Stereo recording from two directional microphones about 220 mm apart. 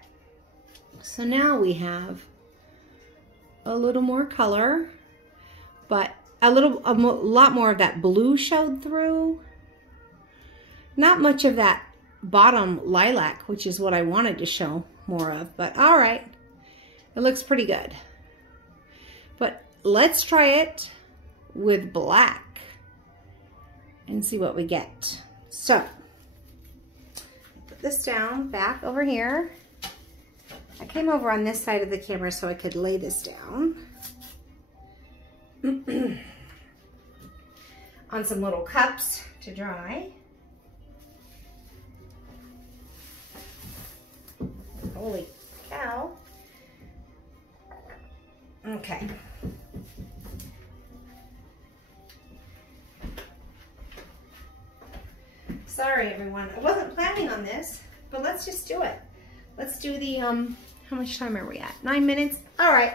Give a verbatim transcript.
So now we have a little more color, but a little, a mo lot more of that blue showed through. Not much of that bottom lilac, which is what I wanted to show more of, but all right. It looks pretty good. But let's try it with black and see what we get. So, put this down back over here. I came over on this side of the camera so I could lay this down on some little cups to dry. Holy cow. Okay. Sorry everyone, I wasn't planning on this, but let's just do it. Let's do the, um, how much time are we at? Nine minutes? All right.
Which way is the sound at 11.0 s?
25° right (ahead or behind).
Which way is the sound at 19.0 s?
25° right (ahead or behind).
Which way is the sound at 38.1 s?
5° left (ahead or behind).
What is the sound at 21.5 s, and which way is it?
Speech, 25° right (ahead or behind).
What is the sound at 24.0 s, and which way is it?
Speech, 25° right (ahead or behind).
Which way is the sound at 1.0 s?
20° right (ahead or behind).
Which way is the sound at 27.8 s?
15° right (ahead or behind).